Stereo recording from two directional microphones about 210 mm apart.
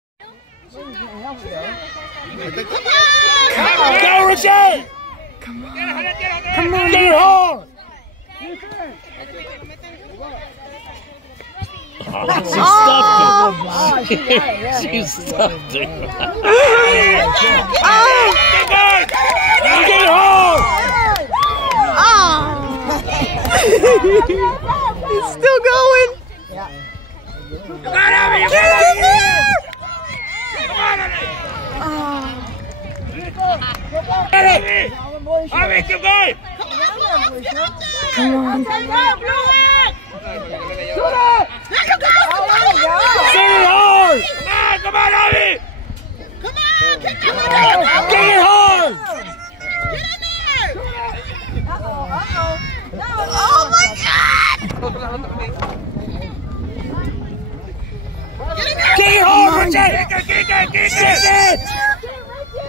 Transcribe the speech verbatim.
Go, Richard! Come on. Come on. Get it hard. Oh, she stuffed him. Oh, she stuffed him. Oh! Get it hard. Oh! It's still going. Yeah. You got him! You got him! Get it! Harvey, keep going! Come on. Send it hard! Come on, Harvey! Come on! Get it hard! Get in there! Uh-oh, uh-oh. Oh my God! Get it hard, Richard! Kick it, kick it, kick it!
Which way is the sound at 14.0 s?
45° left (ahead or behind).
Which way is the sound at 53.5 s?
5° right (ahead or behind).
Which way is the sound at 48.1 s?
45° left (ahead or behind).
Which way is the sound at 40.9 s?
20° left (ahead or behind).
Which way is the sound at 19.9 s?
35° left (ahead or behind).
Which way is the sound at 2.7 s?
65° left (ahead or behind).